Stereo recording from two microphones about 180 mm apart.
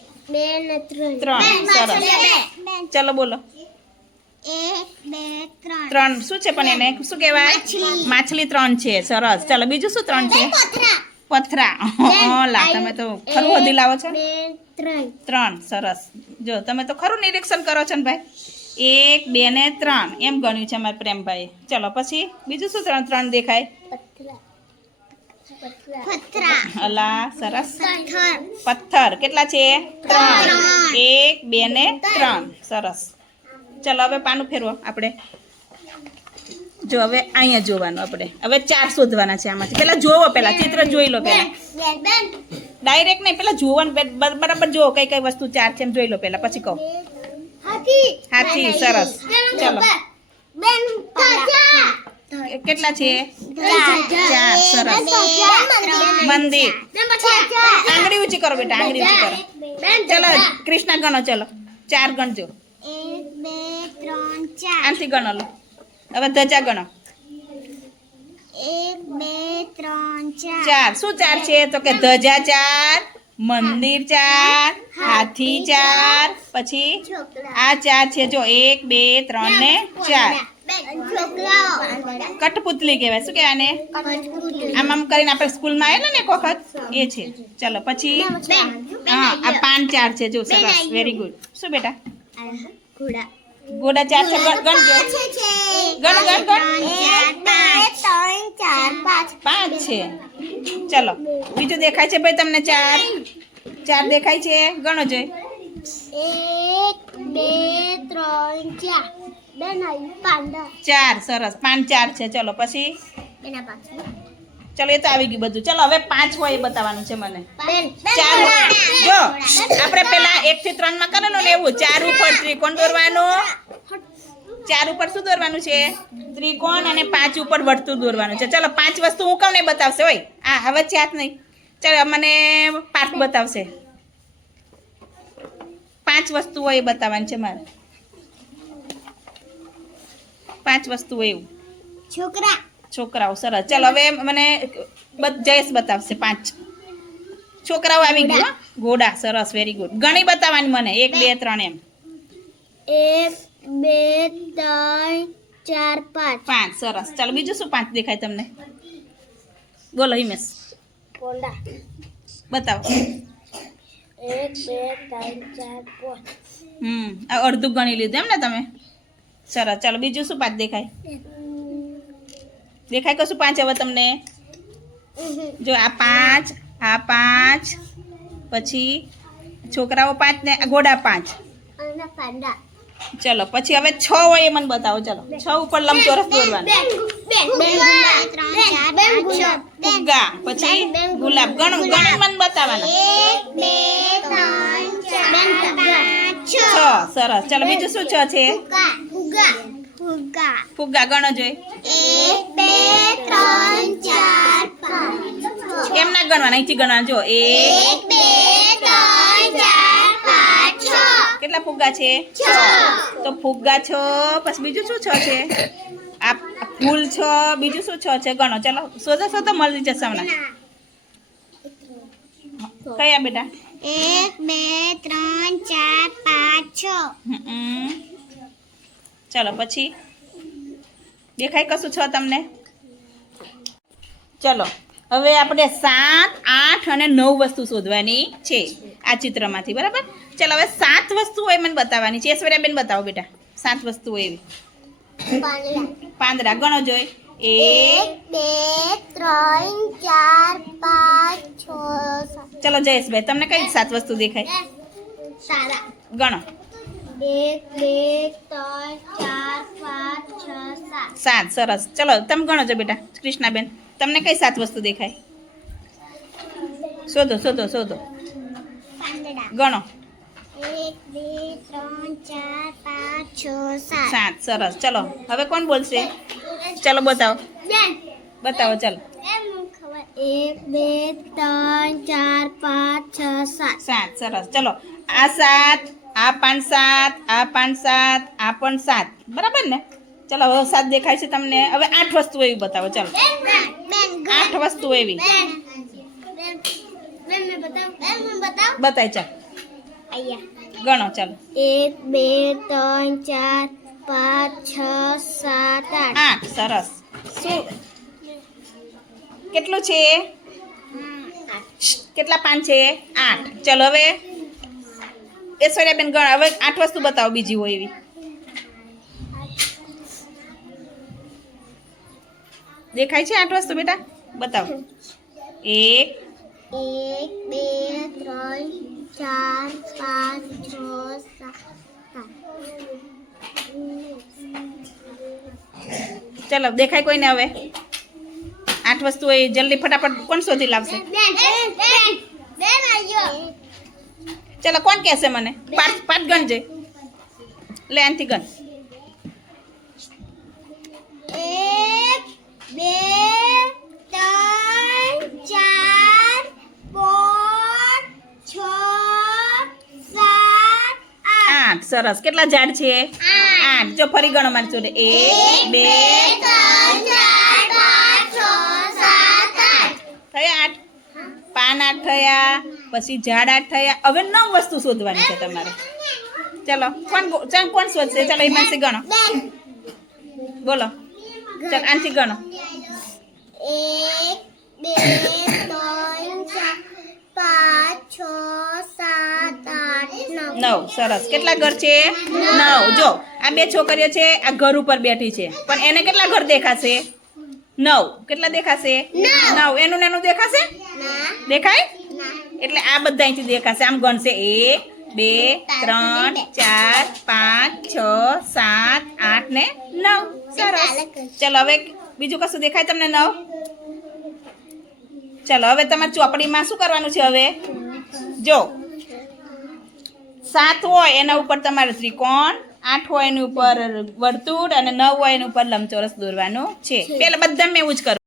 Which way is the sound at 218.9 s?
5° right (ahead or behind).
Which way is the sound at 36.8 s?
15° right (ahead or behind).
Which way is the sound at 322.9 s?
5° left (ahead or behind).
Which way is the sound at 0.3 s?
60° left (ahead or behind).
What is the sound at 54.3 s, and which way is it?
A child's voice, 15° right (ahead or behind).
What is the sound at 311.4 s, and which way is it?
A woman's voice, 20° left (ahead or behind).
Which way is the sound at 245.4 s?
20° left (ahead or behind).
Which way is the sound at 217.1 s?
10° left (ahead or behind).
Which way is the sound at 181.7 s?
15° left (ahead or behind).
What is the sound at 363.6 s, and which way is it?
A woman's voice, 10° left (ahead or behind).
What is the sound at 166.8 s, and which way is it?
A woman's voice, centre (ahead or behind).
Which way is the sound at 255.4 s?
40° left (ahead or behind).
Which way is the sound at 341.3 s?
65° right (ahead or behind).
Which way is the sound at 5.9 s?
Centre (ahead or behind).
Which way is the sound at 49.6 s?
40° left (ahead or behind).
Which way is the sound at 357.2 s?
20° right (ahead or behind).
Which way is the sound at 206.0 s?
5° left (ahead or behind).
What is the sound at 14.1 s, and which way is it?
A child's voice, 70° left (ahead or behind).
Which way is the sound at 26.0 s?
70° right (ahead or behind).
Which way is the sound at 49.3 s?
45° left (ahead or behind).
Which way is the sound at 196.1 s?
45° right (ahead or behind).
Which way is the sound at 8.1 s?
Centre (ahead or behind).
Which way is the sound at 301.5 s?
45° left (ahead or behind).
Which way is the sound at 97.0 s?
70° right (ahead or behind).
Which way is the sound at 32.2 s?
Centre (ahead or behind).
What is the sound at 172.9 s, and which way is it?
Speech, centre (ahead or behind).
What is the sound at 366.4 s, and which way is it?
Child singing, 60° left (ahead or behind).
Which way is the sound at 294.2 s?
5° left (ahead or behind).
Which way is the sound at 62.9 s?
60° right (ahead or behind).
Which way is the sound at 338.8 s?
Centre (ahead or behind).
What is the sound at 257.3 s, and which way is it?
Child singing, 40° left (ahead or behind).